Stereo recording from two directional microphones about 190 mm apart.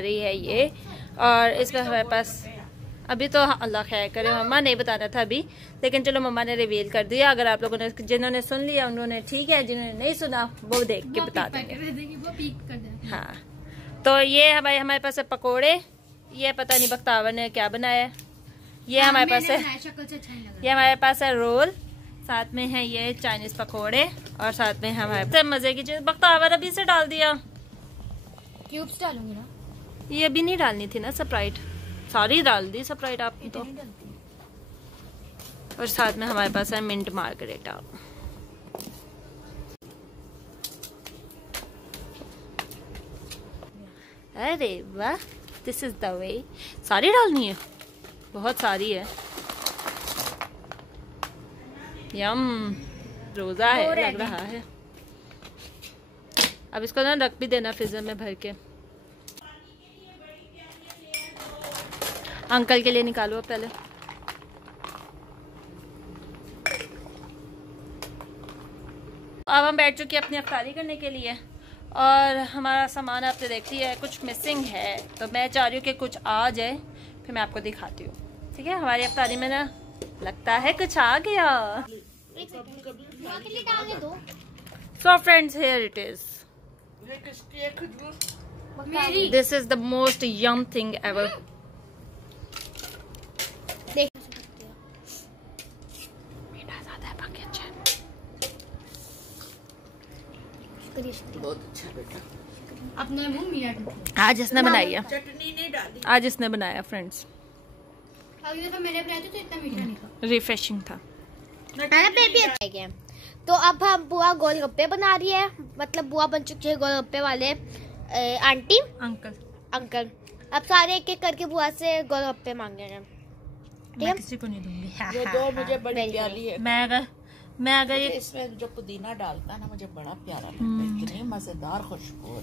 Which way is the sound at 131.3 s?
15° left (ahead or behind).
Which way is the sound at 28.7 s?
30° right (ahead or behind).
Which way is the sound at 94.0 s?
50° right (ahead or behind).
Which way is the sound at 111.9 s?
65° right (ahead or behind).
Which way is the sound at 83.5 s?
40° right (ahead or behind).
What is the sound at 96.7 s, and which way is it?
Whispering, 5° right (ahead or behind).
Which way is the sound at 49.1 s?
20° right (ahead or behind).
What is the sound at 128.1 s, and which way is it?
A woman's voice, 30° left (ahead or behind).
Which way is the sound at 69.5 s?
Centre (ahead or behind).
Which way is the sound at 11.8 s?
65° right (ahead or behind).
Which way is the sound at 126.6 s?
Centre (ahead or behind).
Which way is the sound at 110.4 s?
Centre (ahead or behind).